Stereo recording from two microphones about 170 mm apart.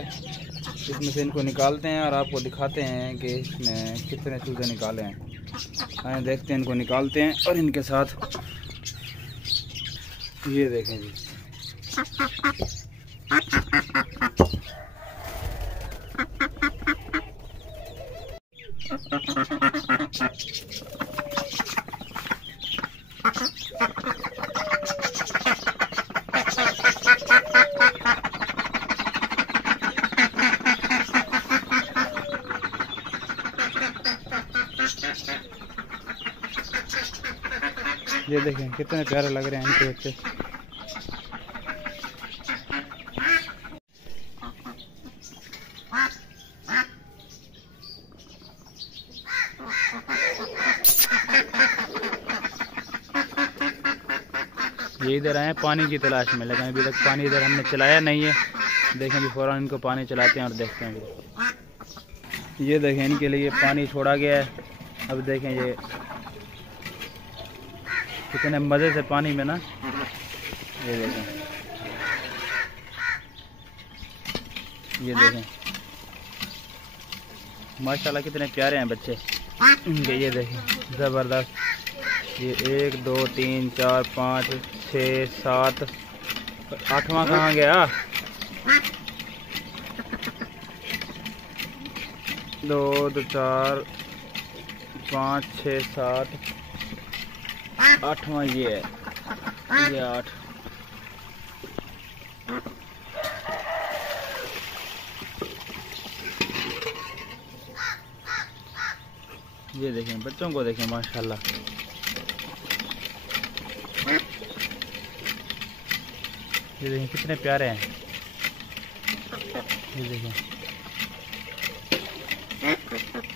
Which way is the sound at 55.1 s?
5° right (ahead or behind).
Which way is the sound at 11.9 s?
15° right (ahead or behind).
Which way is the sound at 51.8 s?
35° right (ahead or behind).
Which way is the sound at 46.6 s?
35° right (ahead or behind).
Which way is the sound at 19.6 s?
40° right (ahead or behind).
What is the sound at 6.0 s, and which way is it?
Speech, centre (ahead or behind).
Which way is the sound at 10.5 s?
5° left (ahead or behind).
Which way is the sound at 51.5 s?
20° right (ahead or behind).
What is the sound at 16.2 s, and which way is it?
Duck, 10° right (ahead or behind).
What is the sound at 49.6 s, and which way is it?
Crow, 30° right (ahead or behind).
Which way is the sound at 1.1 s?
15° left (ahead or behind).